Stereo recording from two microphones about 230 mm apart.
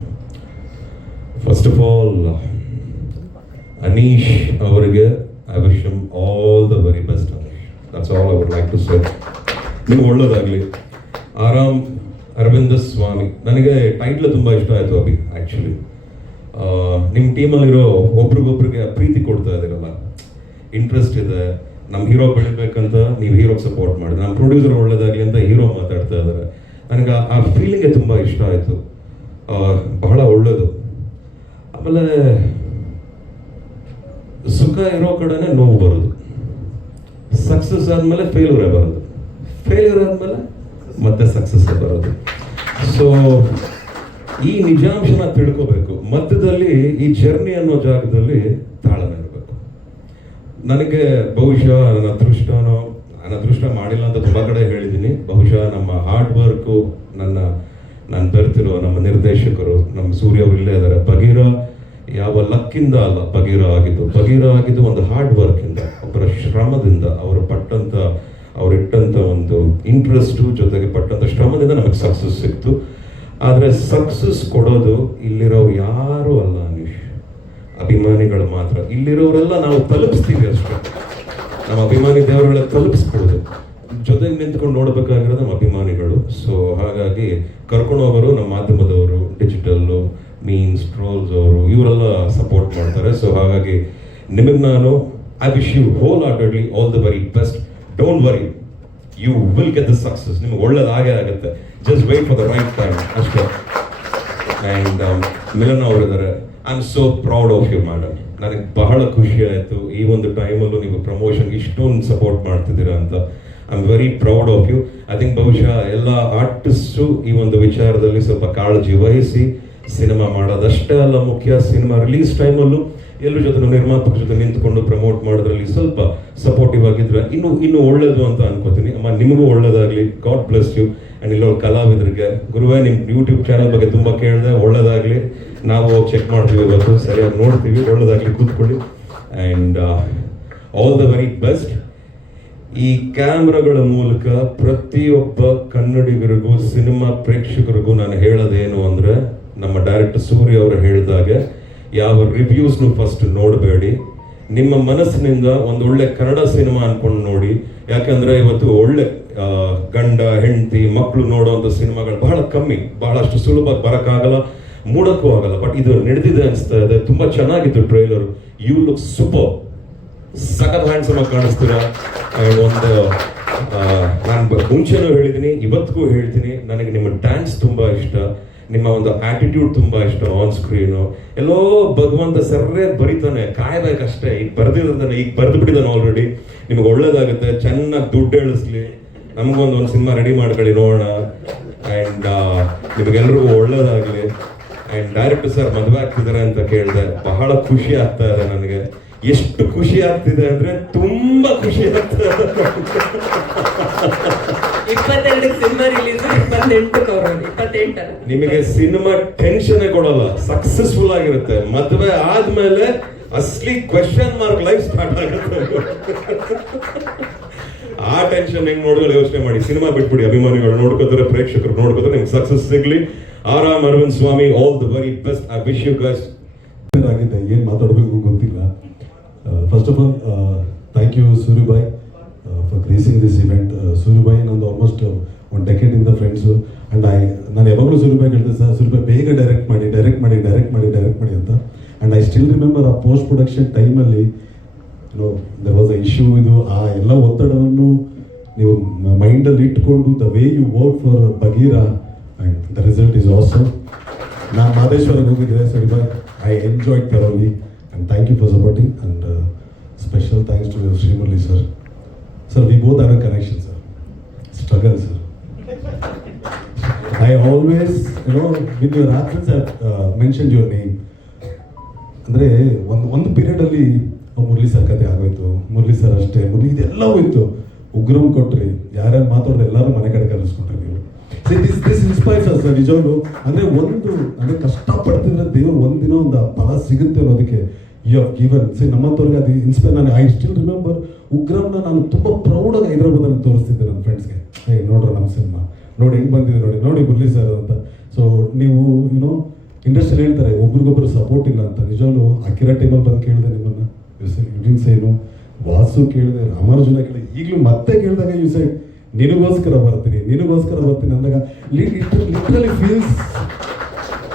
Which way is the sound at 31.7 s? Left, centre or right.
Right.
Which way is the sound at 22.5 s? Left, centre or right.
Right.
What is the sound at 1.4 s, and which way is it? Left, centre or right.
Speech, right.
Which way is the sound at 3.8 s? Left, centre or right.
Right.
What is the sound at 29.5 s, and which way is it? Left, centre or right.
A man's voice, right.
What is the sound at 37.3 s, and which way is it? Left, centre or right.
A man's voice, right.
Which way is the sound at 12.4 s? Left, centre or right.
Right.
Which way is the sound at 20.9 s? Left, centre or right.
Right.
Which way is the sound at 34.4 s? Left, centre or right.
Right.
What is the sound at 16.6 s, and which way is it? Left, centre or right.
A man's voice, right.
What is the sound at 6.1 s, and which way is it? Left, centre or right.
A man's voice, right.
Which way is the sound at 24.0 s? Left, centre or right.
Right.